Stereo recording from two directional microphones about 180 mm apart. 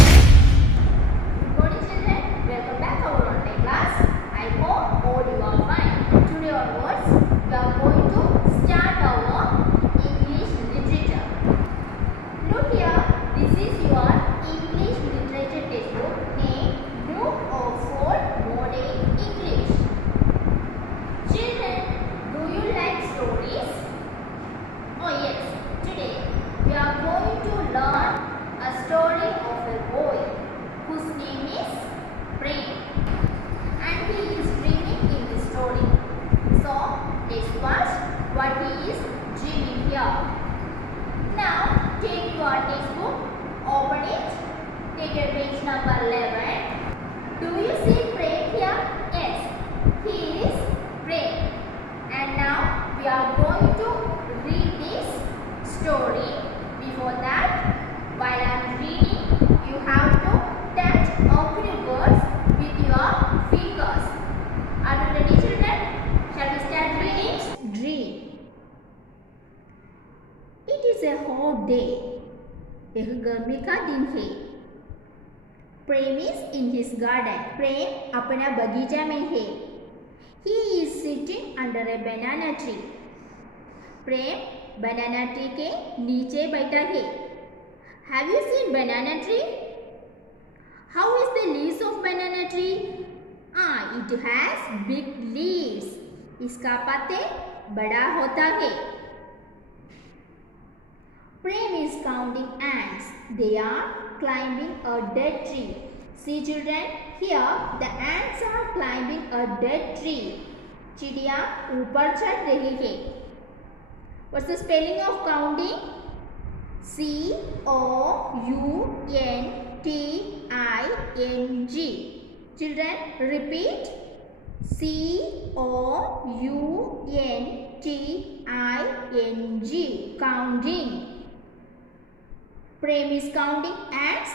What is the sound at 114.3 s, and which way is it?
A woman's voice, 65° right (ahead or behind).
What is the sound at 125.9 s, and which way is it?
A woman's voice, 65° right (ahead or behind).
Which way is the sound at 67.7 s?
70° right (ahead or behind).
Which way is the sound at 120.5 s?
65° right (ahead or behind).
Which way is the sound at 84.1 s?
70° right (ahead or behind).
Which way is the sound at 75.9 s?
65° right (ahead or behind).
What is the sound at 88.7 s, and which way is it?
A woman's voice, 65° right (ahead or behind).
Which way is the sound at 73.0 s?
65° right (ahead or behind).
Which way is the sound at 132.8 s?
65° right (ahead or behind).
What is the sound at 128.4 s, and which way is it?
A woman's voice, 60° right (ahead or behind).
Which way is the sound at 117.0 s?
60° right (ahead or behind).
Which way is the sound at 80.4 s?
70° right (ahead or behind).